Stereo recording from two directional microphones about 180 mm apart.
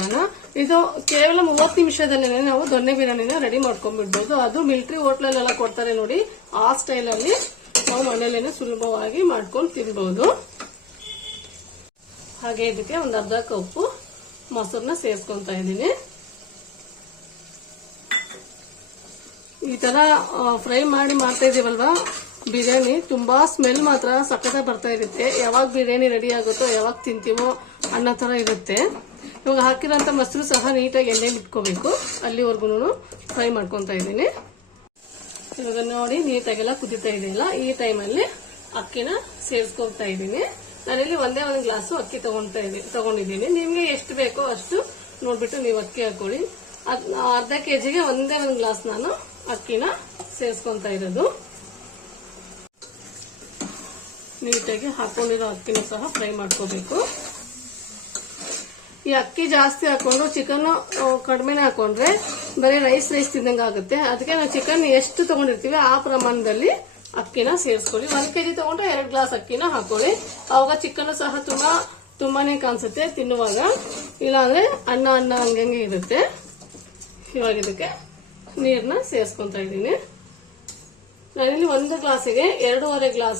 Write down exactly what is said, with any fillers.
ಇದು ಕೇವಲ ಮೂವತ್ತು ನಿಮಿಷದಲ್ಲೇ ನಾವು ದೊನ್ನೆ ಬಿರಿಯಾನಿನ ರೆಡಿ ಮಾಡ್ಕೊಂಡ್ಬಿಡ್ಬೋದು. ಅದು ಮಿಲಿಟರಿ ಹೋಟ್ಲಲ್ಲೆಲ್ಲ ಕೊಡ್ತಾರೆ ನೋಡಿ, ಆ ಸ್ಟೈಲ್ ಅಲ್ಲಿ ನಾವು ಮನೇಲೇನೆ ಸುಲಭವಾಗಿ ಮಾಡ್ಕೊಂಡು ತಿನ್ಬಹುದು. ಹಾಗೆ ಇದಕ್ಕೆ ಒಂದು ಅರ್ಧ ಕಪ್ಪು ಮೊಸರನ್ನ ಸೇರಿಸ್ಕೊಂತ ಇದ್ದೀನಿ. ಈ ತರ ಫ್ರೈ ಮಾಡಿ ಮಾಡ್ತಾ ಇದೀವಲ್ವಾ ಬಿರಿಯಾನಿ, ತುಂಬಾ ಸ್ಮೆಲ್ ಮಾತ್ರ ಸಖತ್ತಾಗಿ ಬರ್ತಾ ಇರುತ್ತೆ. ಯಾವಾಗ ಬಿರಿಯಾನಿ ರೆಡಿ ಆಗುತ್ತೋ ಯಾವಾಗ ತಿಂತೀವೋ ಅನ್ನೋ ತರ ಇರುತ್ತೆ. ಇವಾಗ ಹಾಕಿರೋಂಥ ಮೊಸರು ಸಹ ನೀಟಾಗಿ ಎಣ್ಣೆ ಬಿಟ್ಕೋಬೇಕು, ಅಲ್ಲಿವರೆಗೂ ಫ್ರೈ ಮಾಡ್ಕೊತ ಇದ್ದೀನಿ. ಇವಾಗ ನೋಡಿ ನೀಟಾಗೆಲ್ಲ ಕುದೀತಾ ಇದೆಯಲ್ಲ, ಈ ಟೈಮಲ್ಲಿ ಅಕ್ಕಿನ ಸೇರಿಸ್ಕೊತಾ ಇದ್ದೀನಿ. ನಾನಿಲ್ಲಿ ಒಂದೇ ಒಂದು ಗ್ಲಾಸು ಅಕ್ಕಿ ತಗೊಂತ ಇದ್ದೀನಿ ತಗೊಂಡಿದ್ದೀನಿ ನಿಮ್ಗೆ ಎಷ್ಟು ಬೇಕೋ ಅಷ್ಟು ನೋಡ್ಬಿಟ್ಟು ನೀವು ಅಕ್ಕಿ ಹಾಕೊಳ್ಳಿ. ಅರ್ಧ ಕೆಜಿಗೆ ಒಂದೇ ಒಂದು ಗ್ಲಾಸ್ ನಾನು ಅಕ್ಕಿನ ಸೇರಿಸ್ಕೊಂತ ಇರೋದು. ನೀಟಾಗಿ ಹಾಕೊಂಡಿರೋ ಅಕ್ಕಿನ ಸಹ ಫ್ರೈ ಮಾಡ್ಕೋಬೇಕು. ಈ ಅಕ್ಕಿ ಜಾಸ್ತಿ ಹಾಕೊಂಡು ಚಿಕನ್ ಕಡಿಮೆನೆ ಹಾಕೊಂಡ್ರೆ ಬರೀ ರೈಸ್ ರೈಸ್ ತಿಂದಂಗೆ ಆಗುತ್ತೆ. ಅದಕ್ಕೆ ನಾವು ಚಿಕನ್ ಎಷ್ಟು ತಗೊಂಡಿರ್ತೀವಿ ಆ ಪ್ರಮಾಣದಲ್ಲಿ ಅಕ್ಕಿನ ಸೇರಿಸ್ಕೊಳ್ಳಿ. ಒಂದ್ ಕೆಜಿ ತಗೊಂಡ್ರೆ ಎರಡು ಗ್ಲಾಸ್ ಅಕ್ಕಿನ ಹಾಕೊಳ್ಳಿ. ಅವಾಗ ಚಿಕನ್ ಸಹ ತುಂಬಾ ತುಂಬಾನೇ ಕಾಣಿಸುತ್ತೆ ತಿನ್ನುವಾಗ, ಇಲ್ಲಾಂದ್ರೆ ಅನ್ನ ಅನ್ನ ಹಂಗಂಗೆ ಇರುತ್ತೆ. ಇವಾಗ ಇದಕ್ಕೆ ನೀರನ್ನ ಸೇರಿಸ್ಕೊಂತ ಇದ್ದೀನಿ. ನಾನಿಲ್ಲಿ ಒಂದು ಗ್ಲಾಸಿಗೆ ಎರಡೂವರೆ ಗ್ಲಾಸ್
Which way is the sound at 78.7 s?
55° left (ahead or behind).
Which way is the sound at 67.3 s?
35° left (ahead or behind).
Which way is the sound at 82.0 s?
35° left (ahead or behind).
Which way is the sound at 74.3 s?
35° left (ahead or behind).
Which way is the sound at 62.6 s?
55° left (ahead or behind).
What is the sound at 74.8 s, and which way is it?
A woman's voice, 50° left (ahead or behind).